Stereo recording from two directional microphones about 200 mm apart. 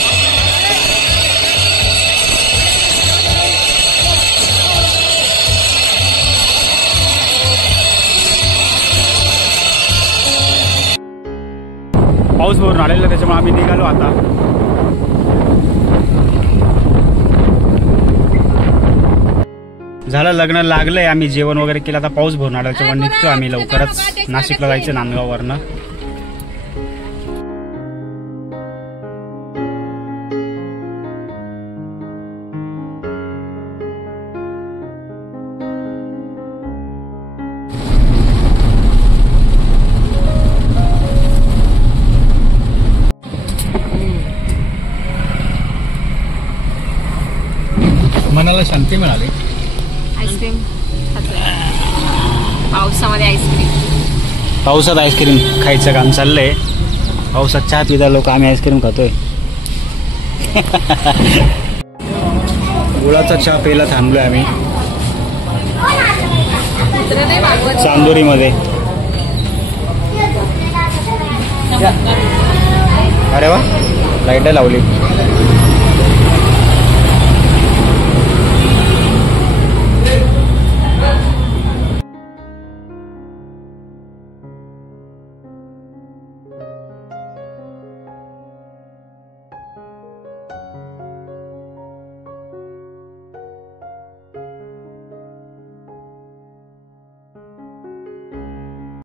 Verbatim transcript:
पाऊस भरून आलेला त्याच्यामुळे आम्ही निघालो आता. झालं लग्न लागलंय, आम्ही जेवण वगैरे केलं, आता पाऊस भरून आला त्याच्यामुळे निघतो आम्ही लवकरच. नाशिकला जायचं नांदगाव वरनं. मनाला शांती मिळाली. आईस्क्रीम पावसामध्ये आईस्क्रीम पावसात आईस्क्रीम खायचं काम चाललंय. पावसात चहा पिता लोक, आम्ही आईस्क्रीम खातोय. गुळाचा चहा प्यायला थांबलोय आम्ही चांदोरी मध्ये. अरे वा, लाईट लावली.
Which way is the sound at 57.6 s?
20° left (ahead or behind).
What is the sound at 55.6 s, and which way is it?
Speech, centre (ahead or behind).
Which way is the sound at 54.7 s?
30° left (ahead or behind).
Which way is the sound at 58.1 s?
40° left (ahead or behind).